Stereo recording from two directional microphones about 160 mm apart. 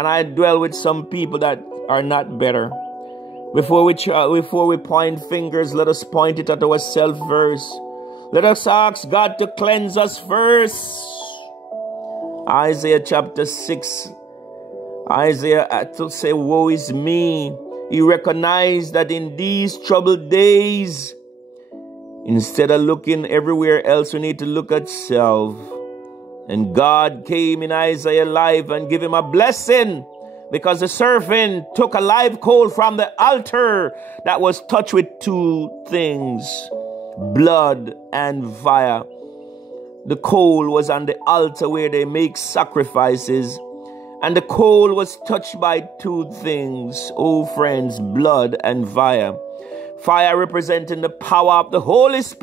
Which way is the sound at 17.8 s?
20° left (ahead or behind).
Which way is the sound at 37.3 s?
20° left (ahead or behind).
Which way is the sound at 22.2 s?
15° left (ahead or behind).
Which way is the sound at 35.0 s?
5° right (ahead or behind).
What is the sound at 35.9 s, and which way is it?
Speech, 5° left (ahead or behind).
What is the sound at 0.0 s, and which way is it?
A man's voice, 20° left (ahead or behind).